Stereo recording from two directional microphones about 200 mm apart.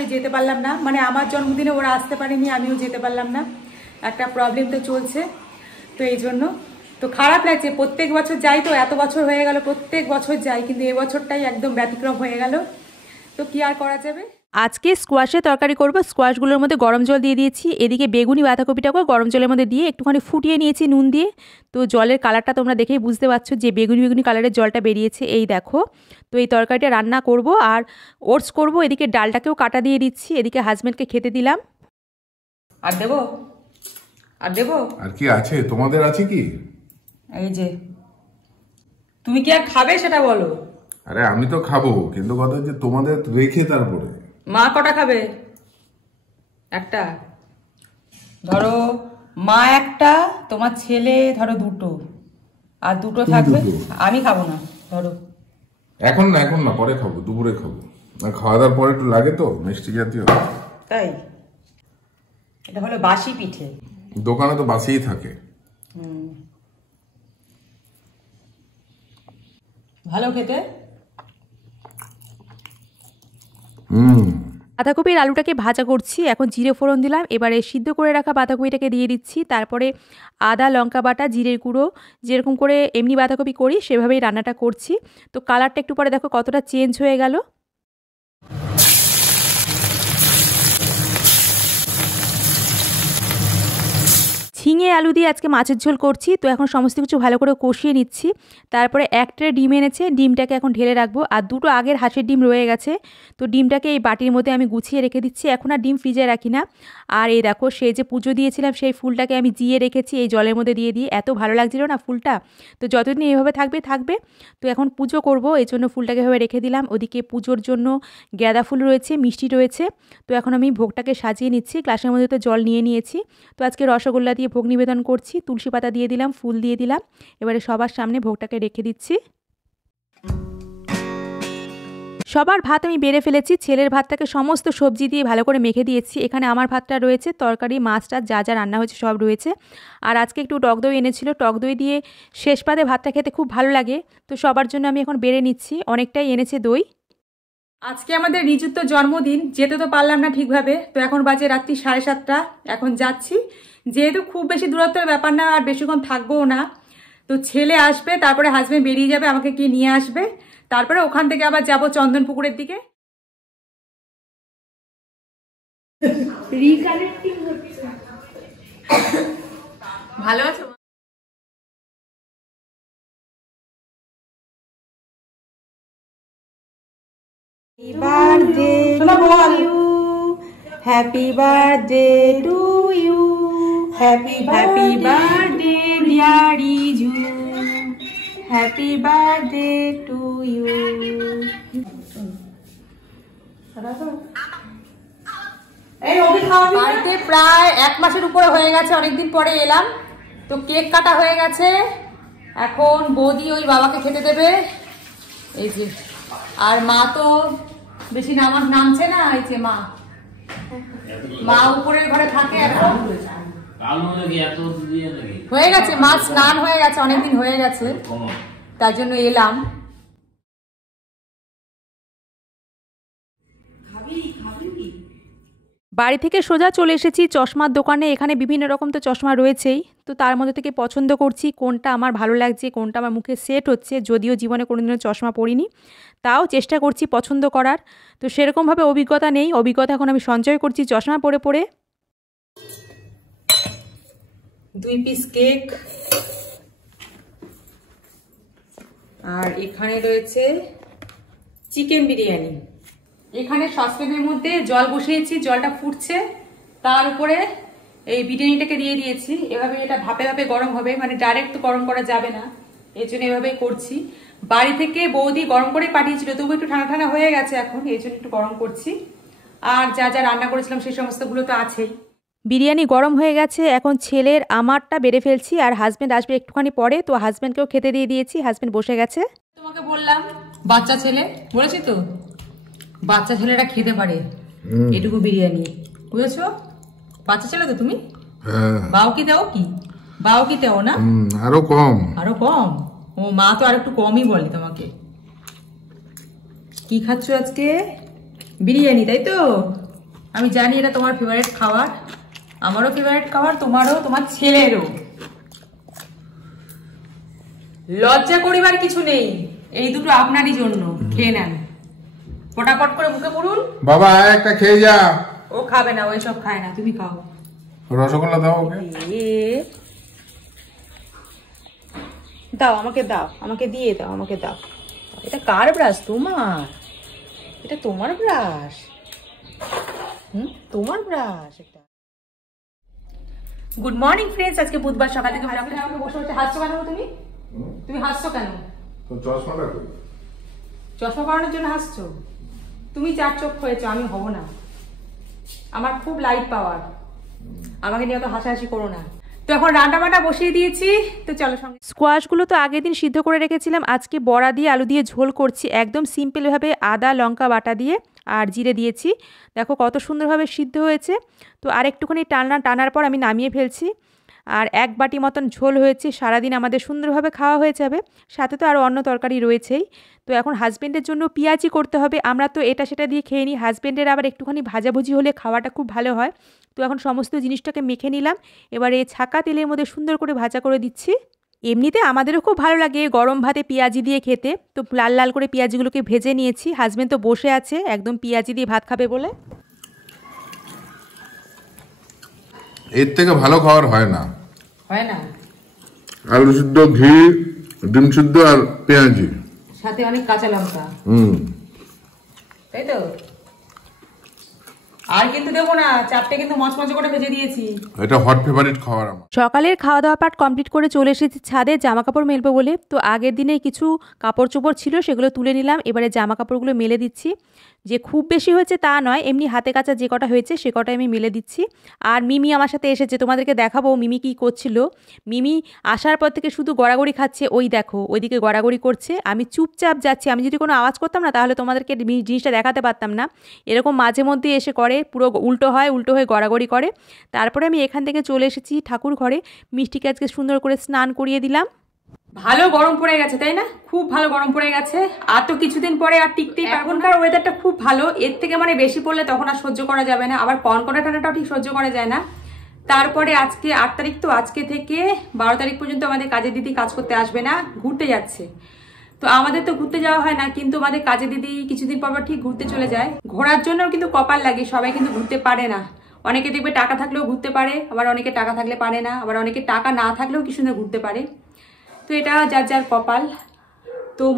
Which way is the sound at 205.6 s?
20° left (ahead or behind).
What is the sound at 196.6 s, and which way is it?
A woman's voice, 15° left (ahead or behind).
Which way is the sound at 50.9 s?
Centre (ahead or behind).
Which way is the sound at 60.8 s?
10° right (ahead or behind).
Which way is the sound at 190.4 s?
15° left (ahead or behind).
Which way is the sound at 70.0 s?
20° right (ahead or behind).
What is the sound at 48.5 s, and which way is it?
Speech, centre (ahead or behind).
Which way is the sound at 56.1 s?
35° right (ahead or behind).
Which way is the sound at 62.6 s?
15° right (ahead or behind).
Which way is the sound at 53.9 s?
Centre (ahead or behind).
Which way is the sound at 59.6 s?
5° right (ahead or behind).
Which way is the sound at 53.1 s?
Centre (ahead or behind).